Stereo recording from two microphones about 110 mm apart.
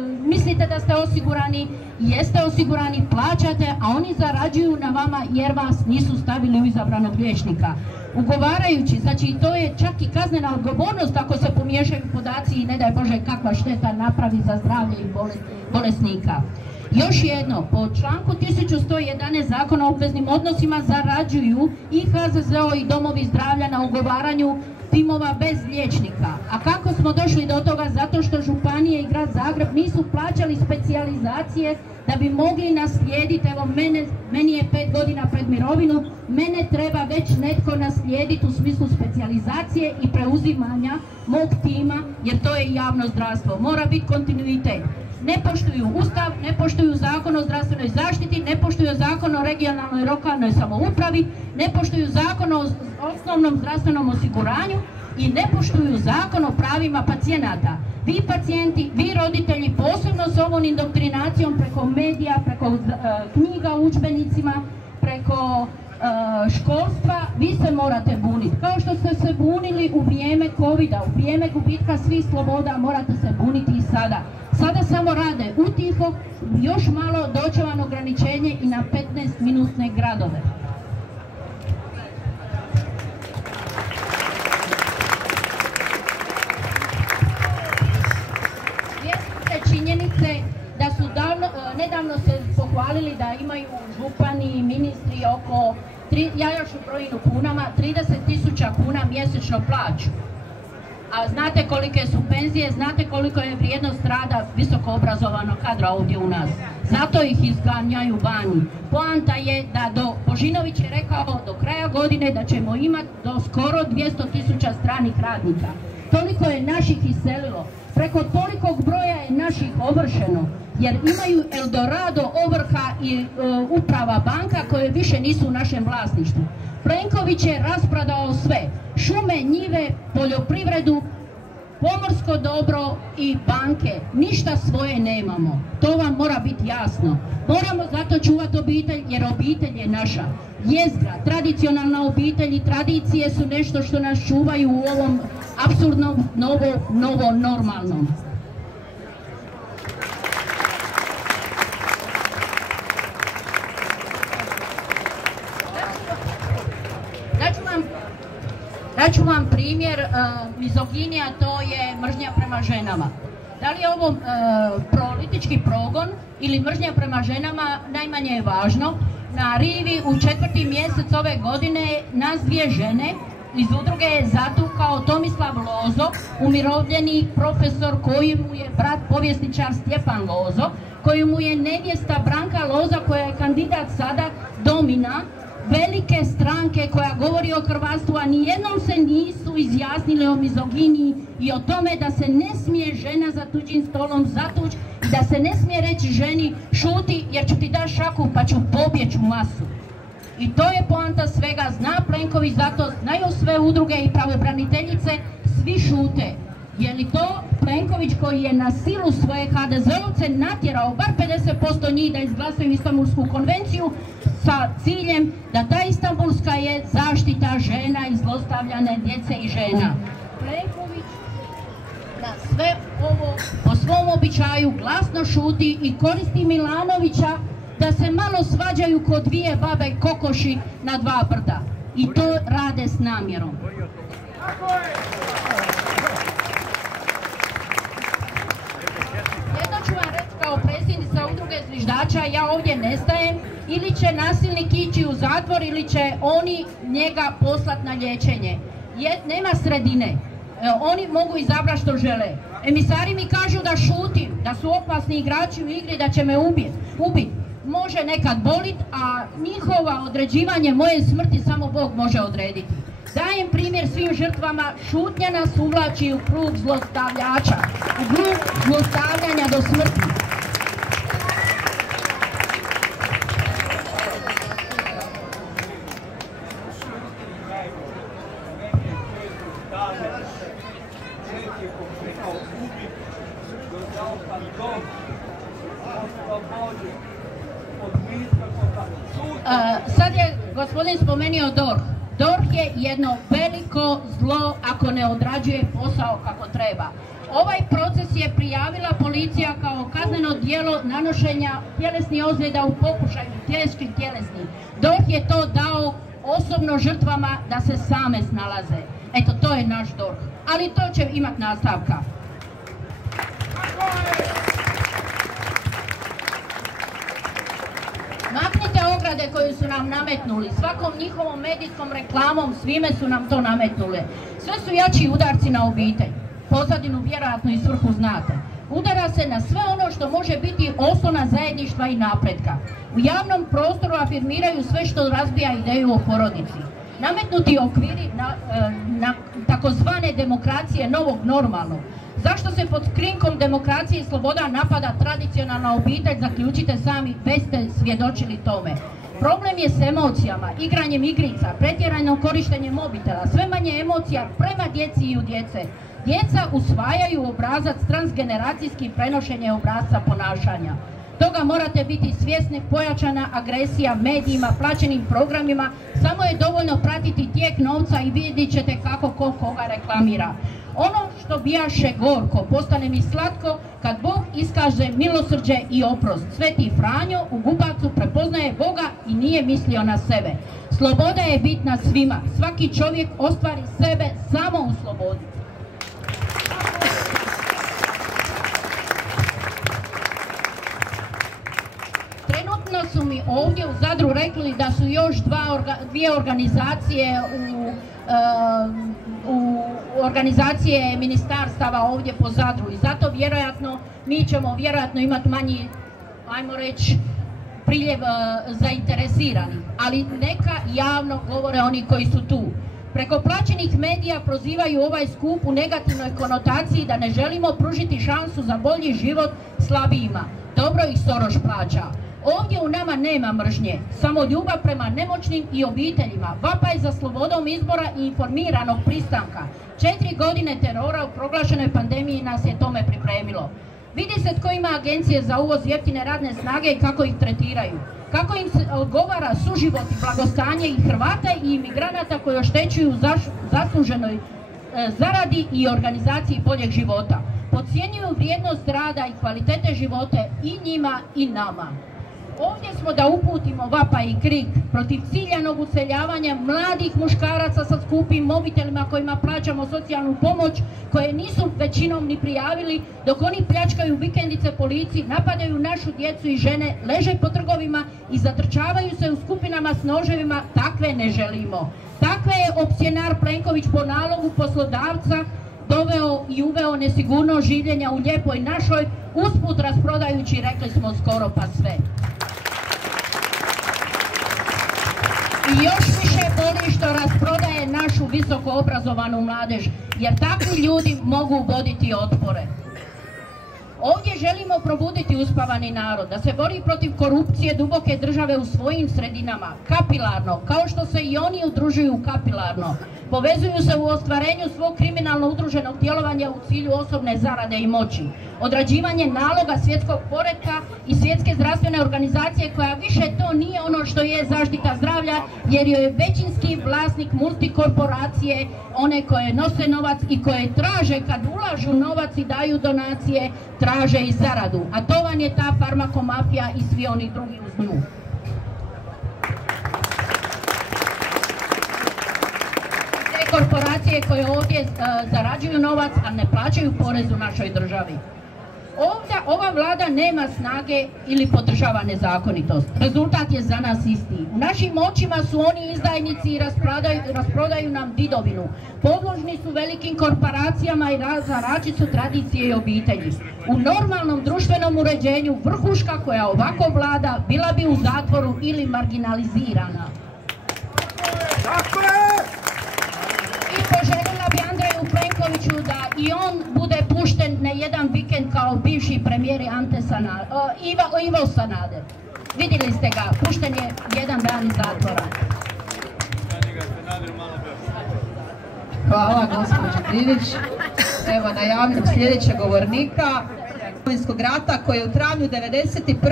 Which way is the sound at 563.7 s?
10° left (ahead or behind).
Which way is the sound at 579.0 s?
5° right (ahead or behind).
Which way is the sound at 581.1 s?
5° right (ahead or behind).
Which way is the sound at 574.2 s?
15° left (ahead or behind).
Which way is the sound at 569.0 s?
Centre (ahead or behind).